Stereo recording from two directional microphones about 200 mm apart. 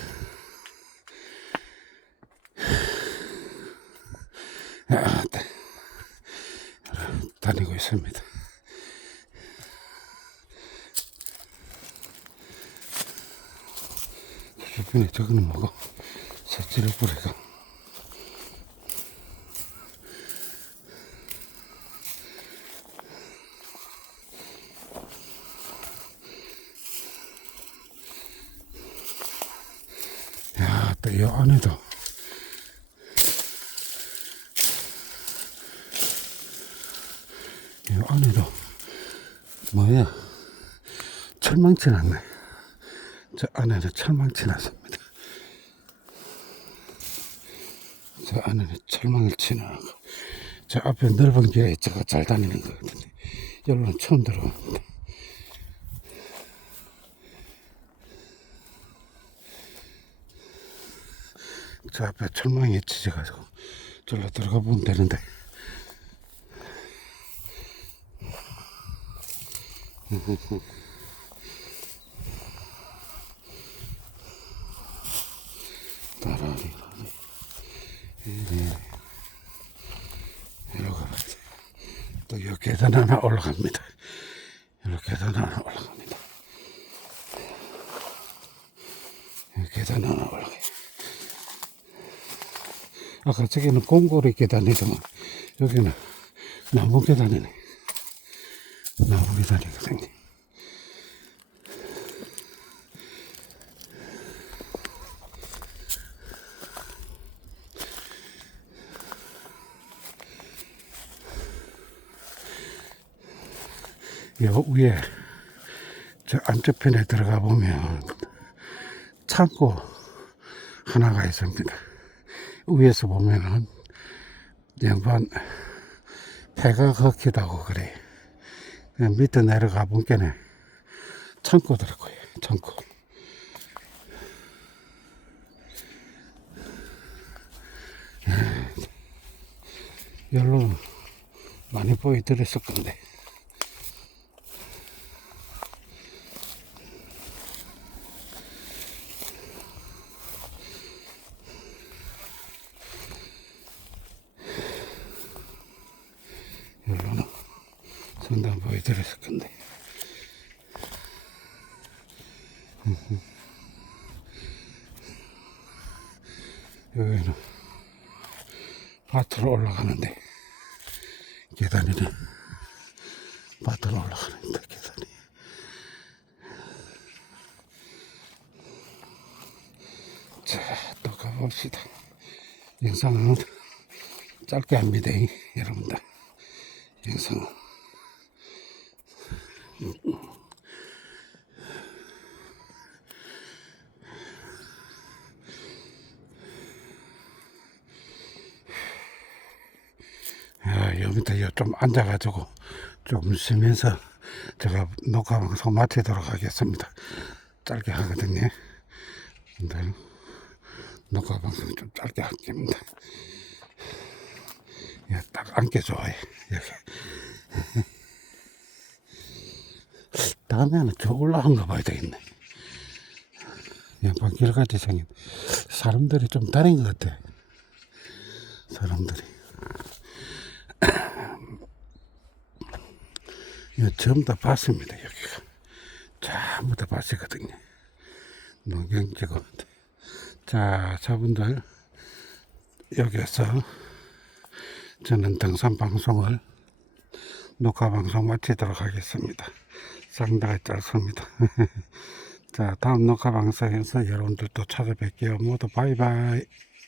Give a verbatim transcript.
다니고 있습니다. 주변에 저거는 뭐고 색지를 뿌리가 야, 또 이 안에도 이 안에도 뭐야 철망치 났네. 저 안에는 철망치 났습니다. 저 안에는 철망을 치느라고. 저 앞에 넓은 길에 저거 잘 다니는 것 같은데 여기는 처음 들어갑니다. 저 앞에 철망이 치져가지고 저기로 들어가 보면 되는데 따라리 이러고 또 이 계단 하나 올라갑니다. 이렇게 계단 하나 올라갑니다. 이 계단 하나 올라가요. 아까 저기는 공고리 계단이더만 여기는 나무 계단이네. 나무 계단이거든요. 요 위에 저 안쪽 편에 들어가 보면 창고 하나가 있습니다. 위에서 보면은 양반 폐가 걷기도 하고 그래. 그냥 밑에 내려가 보니까 창고더라고요. 창고. 열로 많이 보여드렸을 건데. 열로는 상당 보여드렸을 건데. 여기는 밭으로 올라가는데 계단이네. 밭으로 올라가는데 계단이. 자, 또 가봅시다. 영상은 짧게 합니다, 여러분들. 영상은. 야, 여기다 좀 앉아가지고 좀 쉬면서 제가 녹화 방송 마치도록 하겠습니다. 짧게 하거든요. 근데 녹화 방송 좀 짧게 할게입니다. 야, 딱 앉기 좋아요. 이렇게. 다음에는 저 올라간 거 봐야 되겠네. 양반 길같이 생긴 사람들이 좀 다른 것 같아. 사람들이. 이거 전부 다 밭입니다. 여기가 전부 다 밭이거든요. 농경지구. 자, 저분들 여기서 저는 등산 방송을 녹화 방송 마치도록 하겠습니다. 상당히 짧습니다. 자, 다음 녹화 방송에서 여러분들 또 찾아뵐게요. 모두 바이바이.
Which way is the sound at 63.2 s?
15° right (ahead or behind).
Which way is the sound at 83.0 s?
10° right (ahead or behind).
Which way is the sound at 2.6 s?
30° right (ahead or behind).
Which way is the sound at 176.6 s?
30° right (ahead or behind).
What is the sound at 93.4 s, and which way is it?
Speech, 40° right (ahead or behind).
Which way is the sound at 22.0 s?
35° right (ahead or behind).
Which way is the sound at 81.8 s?
40° right (ahead or behind).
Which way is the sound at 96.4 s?
35° right (ahead or behind).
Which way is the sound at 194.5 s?
25° right (ahead or behind).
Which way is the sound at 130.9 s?
10° right (ahead or behind).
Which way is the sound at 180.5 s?
40° right (ahead or behind).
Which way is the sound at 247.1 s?
25° right (ahead or behind).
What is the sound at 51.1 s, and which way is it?
Speech, 30° right (ahead or behind).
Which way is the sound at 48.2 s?
40° right (ahead or behind).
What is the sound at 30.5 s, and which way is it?
Grunt, 35° right (ahead or behind).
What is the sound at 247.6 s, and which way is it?
Speech, 5° right (ahead or behind).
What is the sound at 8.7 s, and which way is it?
Gasp, 40° right (ahead or behind).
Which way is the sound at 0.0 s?
35° right (ahead or behind).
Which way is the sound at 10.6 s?
40° right (ahead or behind).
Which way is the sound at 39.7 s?
25° right (ahead or behind).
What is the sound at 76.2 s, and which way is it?
Wild animals, 40° right (ahead or behind).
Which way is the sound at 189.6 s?
5° right (ahead or behind).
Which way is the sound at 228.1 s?
15° left (ahead or behind).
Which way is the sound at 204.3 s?
Centre (ahead or behind).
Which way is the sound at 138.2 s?
30° right (ahead or behind).